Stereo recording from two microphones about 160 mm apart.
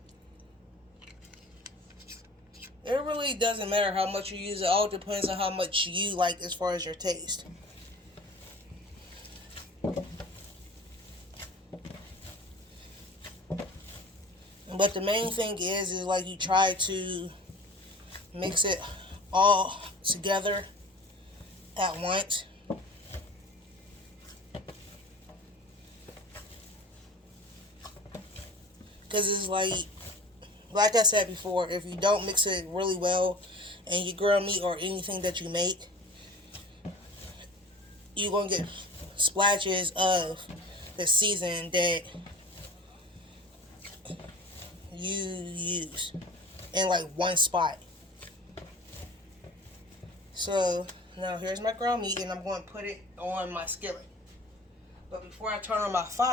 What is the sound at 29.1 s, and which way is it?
Speech, 30° right (ahead or behind).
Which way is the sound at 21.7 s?
30° right (ahead or behind).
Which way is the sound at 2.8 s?
30° right (ahead or behind).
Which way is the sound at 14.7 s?
30° right (ahead or behind).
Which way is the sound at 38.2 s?
30° right (ahead or behind).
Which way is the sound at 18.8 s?
30° right (ahead or behind).